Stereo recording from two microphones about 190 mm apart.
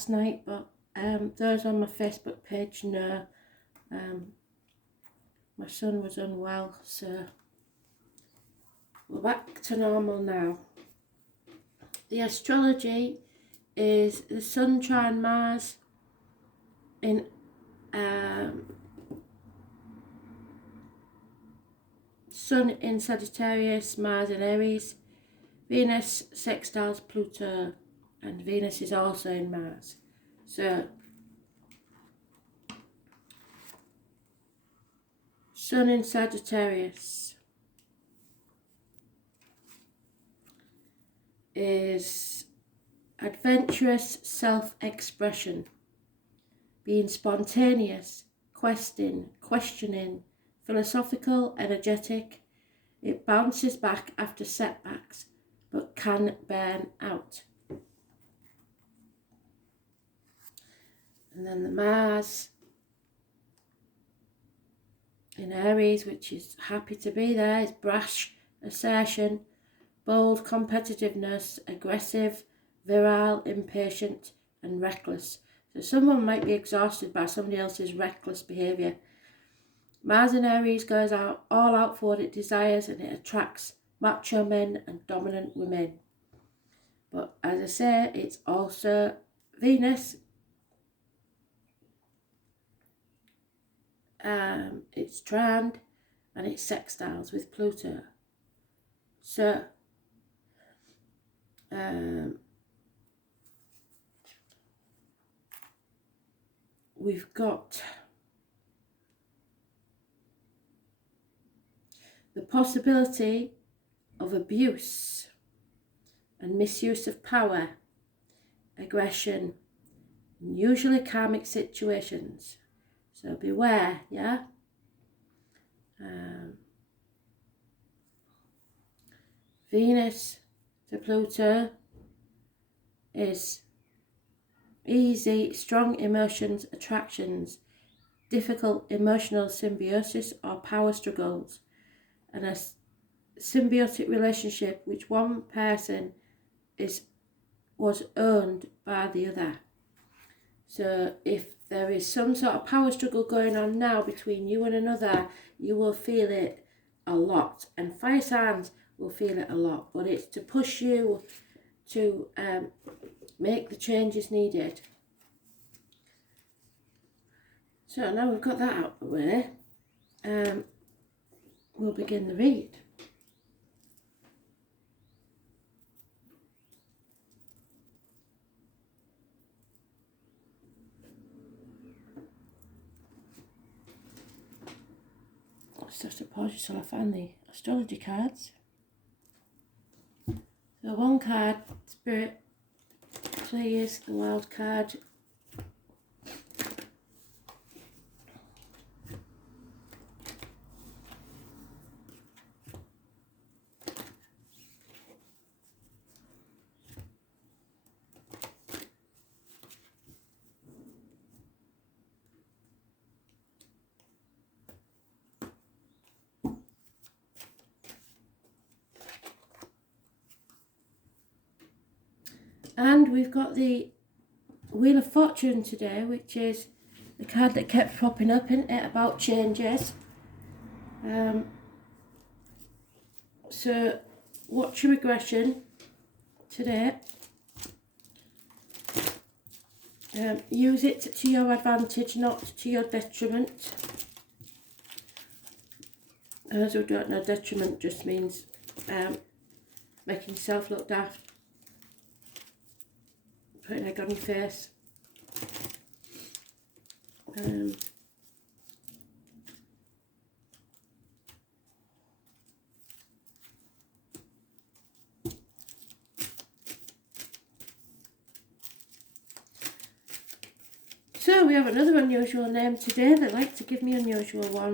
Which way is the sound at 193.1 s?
30° right (ahead or behind).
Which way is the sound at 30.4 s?
55° right (ahead or behind).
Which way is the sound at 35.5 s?
60° right (ahead or behind).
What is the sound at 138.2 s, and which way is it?
Speech, 55° right (ahead or behind).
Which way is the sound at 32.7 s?
40° right (ahead or behind).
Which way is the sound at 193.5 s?
50° right (ahead or behind).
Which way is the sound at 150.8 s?
60° right (ahead or behind).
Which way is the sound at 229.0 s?
50° right (ahead or behind).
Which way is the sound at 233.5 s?
50° right (ahead or behind).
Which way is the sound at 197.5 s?
30° right (ahead or behind).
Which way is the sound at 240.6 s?
55° right (ahead or behind).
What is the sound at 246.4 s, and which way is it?
Speech, 50° right (ahead or behind).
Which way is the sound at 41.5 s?
60° right (ahead or behind).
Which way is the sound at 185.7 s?
50° right (ahead or behind).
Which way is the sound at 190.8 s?
45° right (ahead or behind).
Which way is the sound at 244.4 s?
35° right (ahead or behind).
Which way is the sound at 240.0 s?
35° right (ahead or behind).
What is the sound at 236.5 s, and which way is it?
Speech, 50° right (ahead or behind).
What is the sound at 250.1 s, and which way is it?
Speech, 50° right (ahead or behind).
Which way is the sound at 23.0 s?
65° right (ahead or behind).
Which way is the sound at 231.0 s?
50° right (ahead or behind).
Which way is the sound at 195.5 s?
40° right (ahead or behind).